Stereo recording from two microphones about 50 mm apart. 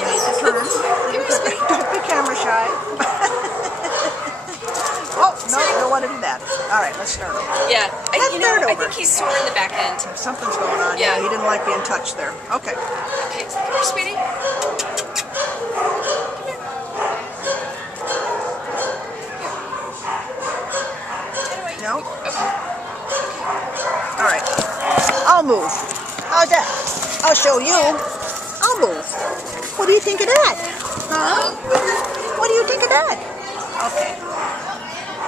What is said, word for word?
Turn. Don't be camera shy. Oh, no, you don't want to do that. All right, let's start over. Yeah, I, you know, I think he's sore in the back end. Something's going on. Yeah. yeah, he didn't like being touched there. Okay. Okay, come here, sweetie. No? Okay. All right. I'll move. How's that? I'll show you. I'll move. What do you think of that? Huh? What do you think of that? Okay.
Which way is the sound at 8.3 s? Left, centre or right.
Right.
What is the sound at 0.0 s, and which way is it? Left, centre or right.
Dog, centre.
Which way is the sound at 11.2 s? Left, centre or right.
Centre.